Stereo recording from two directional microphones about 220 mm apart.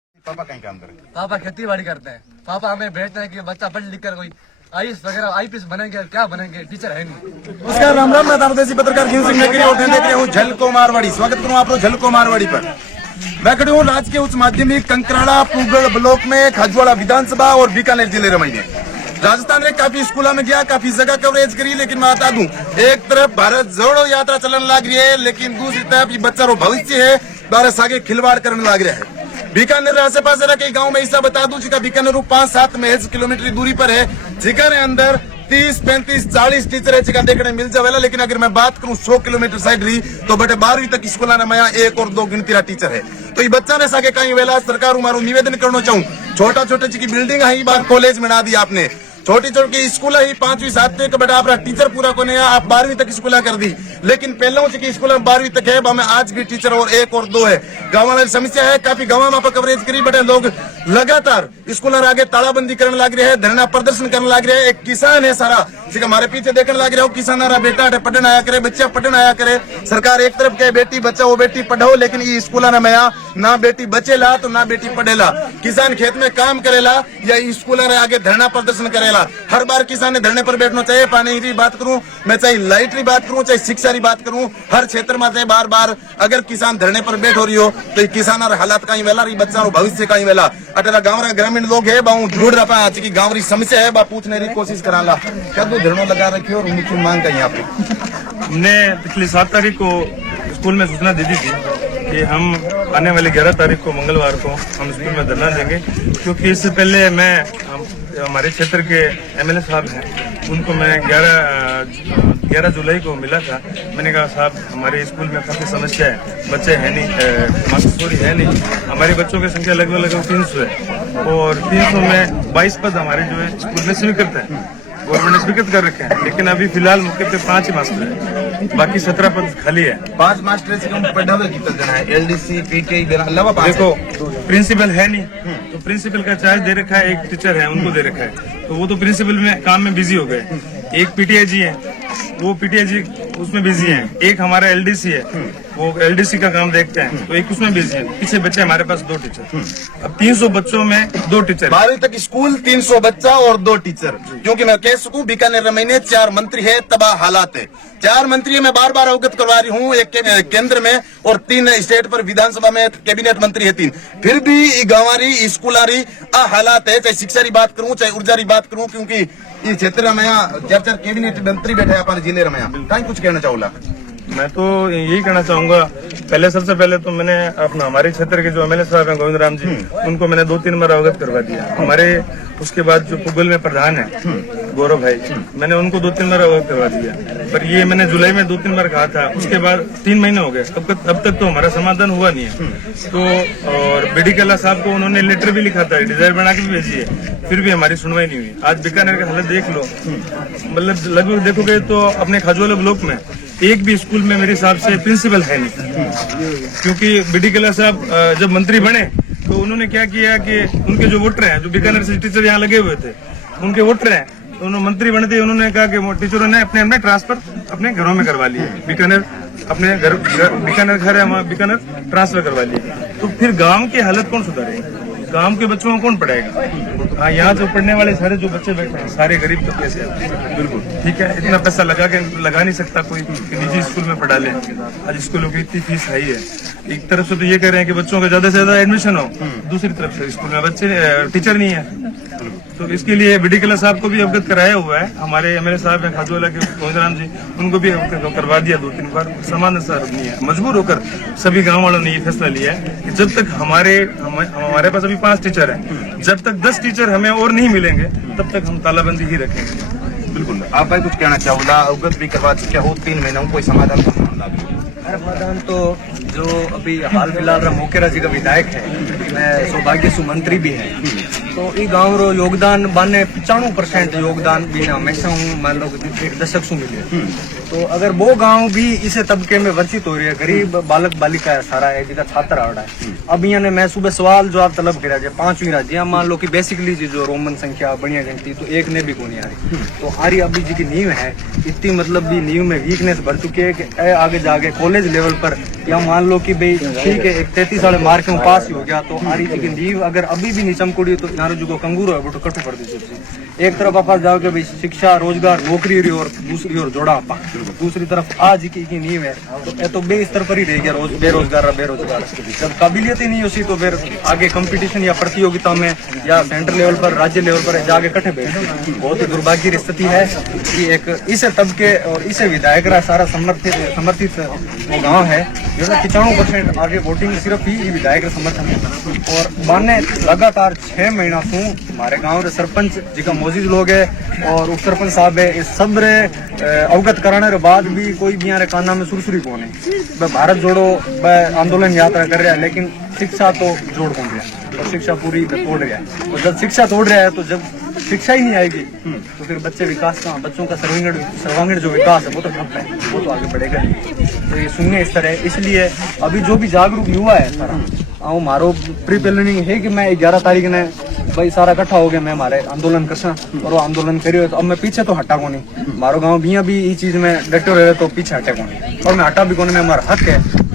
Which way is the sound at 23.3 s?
30° left (ahead or behind).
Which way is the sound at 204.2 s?
30° left (ahead or behind).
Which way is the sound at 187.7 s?
25° left (ahead or behind).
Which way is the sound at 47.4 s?
20° left (ahead or behind).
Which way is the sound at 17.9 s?
Centre (ahead or behind).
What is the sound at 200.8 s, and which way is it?
Speech, 30° left (ahead or behind).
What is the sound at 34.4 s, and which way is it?
A man's voice, 40° left (ahead or behind).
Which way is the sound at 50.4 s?
25° left (ahead or behind).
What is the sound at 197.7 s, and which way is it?
Speech, 30° left (ahead or behind).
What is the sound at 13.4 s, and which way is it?
A man's voice, 5° left (ahead or behind).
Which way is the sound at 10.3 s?
Centre (ahead or behind).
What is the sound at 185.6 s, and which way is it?
Speech, 30° left (ahead or behind).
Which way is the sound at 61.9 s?
20° left (ahead or behind).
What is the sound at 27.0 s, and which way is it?
A man's voice, 20° left (ahead or behind).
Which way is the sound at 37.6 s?
20° left (ahead or behind).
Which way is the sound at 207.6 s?
40° left (ahead or behind).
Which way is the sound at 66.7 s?
25° left (ahead or behind).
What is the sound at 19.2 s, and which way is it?
A man's voice, 20° left (ahead or behind).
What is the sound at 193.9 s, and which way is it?
Speech, 30° left (ahead or behind).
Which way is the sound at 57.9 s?
20° left (ahead or behind).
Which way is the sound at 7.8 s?
5° left (ahead or behind).